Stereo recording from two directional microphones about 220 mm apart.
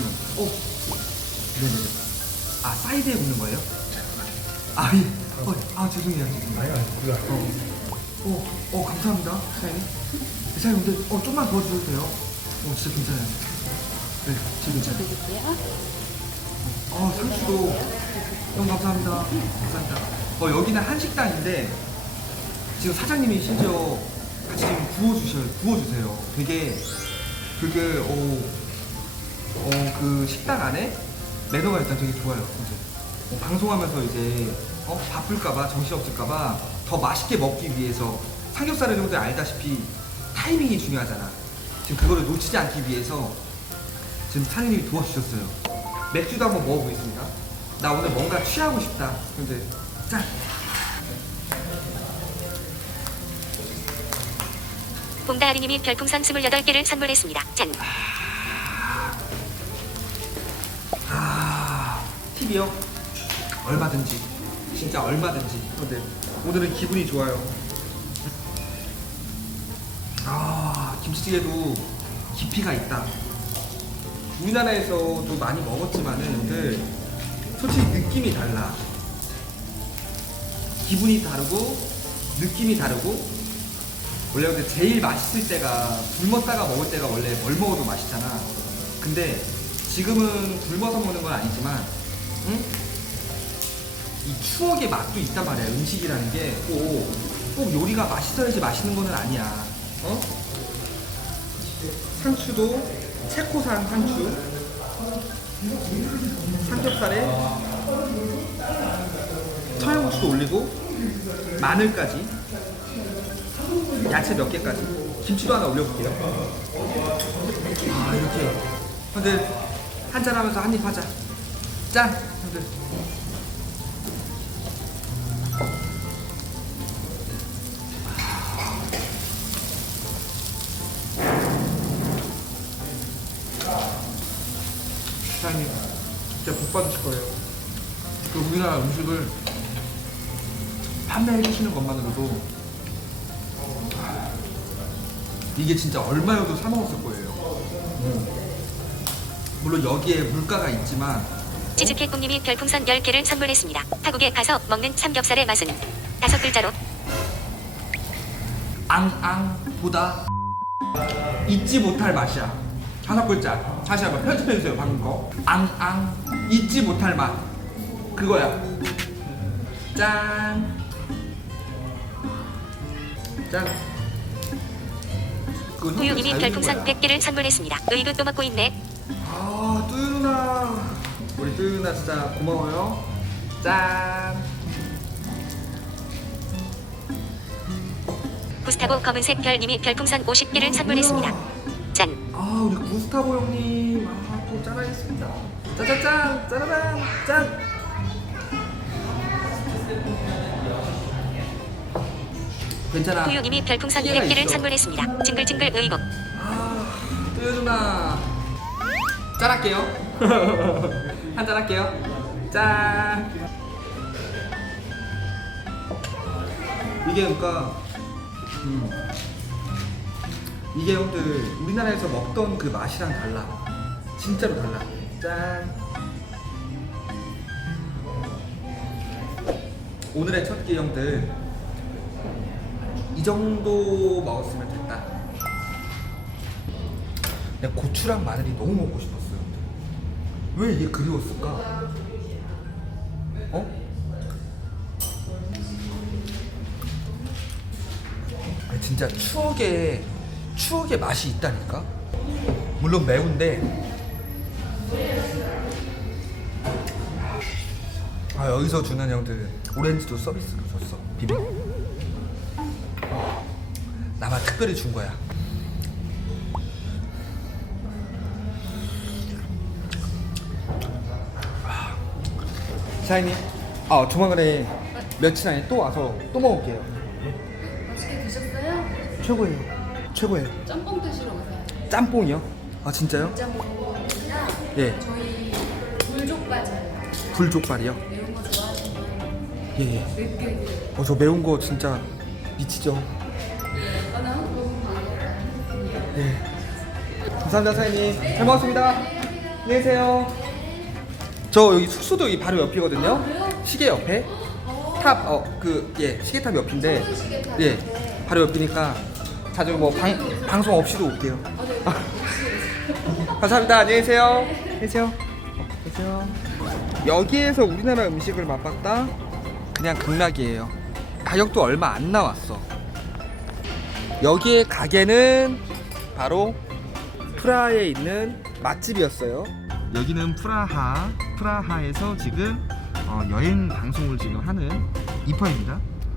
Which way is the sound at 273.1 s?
Centre (ahead or behind).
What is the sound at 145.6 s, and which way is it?
Speech, centre (ahead or behind).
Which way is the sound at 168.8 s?
Centre (ahead or behind).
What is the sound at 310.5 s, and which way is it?
Speech, 10° right (ahead or behind).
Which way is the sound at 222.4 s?
Centre (ahead or behind).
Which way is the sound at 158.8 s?
Centre (ahead or behind).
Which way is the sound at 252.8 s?
5° left (ahead or behind).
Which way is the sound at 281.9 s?
5° left (ahead or behind).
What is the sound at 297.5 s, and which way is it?
Speech, 15° right (ahead or behind).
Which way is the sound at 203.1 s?
Centre (ahead or behind).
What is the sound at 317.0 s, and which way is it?
Speech, 5° left (ahead or behind).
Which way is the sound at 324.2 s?
20° right (ahead or behind).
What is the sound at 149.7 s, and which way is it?
Speech, centre (ahead or behind).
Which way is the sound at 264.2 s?
Centre (ahead or behind).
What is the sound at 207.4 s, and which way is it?
A woman's voice, centre (ahead or behind).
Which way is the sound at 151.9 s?
Centre (ahead or behind).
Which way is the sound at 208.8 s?
Centre (ahead or behind).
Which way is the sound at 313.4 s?
10° right (ahead or behind).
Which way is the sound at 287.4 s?
10° left (ahead or behind).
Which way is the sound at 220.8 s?
Centre (ahead or behind).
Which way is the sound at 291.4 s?
10° right (ahead or behind).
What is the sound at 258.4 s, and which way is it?
A woman's voice, centre (ahead or behind).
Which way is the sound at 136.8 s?
5° right (ahead or behind).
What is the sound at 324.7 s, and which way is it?
Speech, 10° right (ahead or behind).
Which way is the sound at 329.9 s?
Centre (ahead or behind).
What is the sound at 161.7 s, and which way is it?
A man's voice, 5° right (ahead or behind).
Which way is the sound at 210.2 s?
Centre (ahead or behind).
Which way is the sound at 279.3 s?
10° left (ahead or behind).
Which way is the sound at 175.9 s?
Centre (ahead or behind).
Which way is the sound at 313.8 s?
Centre (ahead or behind).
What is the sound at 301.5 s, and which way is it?
Speech, 5° left (ahead or behind).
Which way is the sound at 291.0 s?
15° right (ahead or behind).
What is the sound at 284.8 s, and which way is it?
Speech, 5° left (ahead or behind).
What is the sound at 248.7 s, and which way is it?
A woman's voice, 5° left (ahead or behind).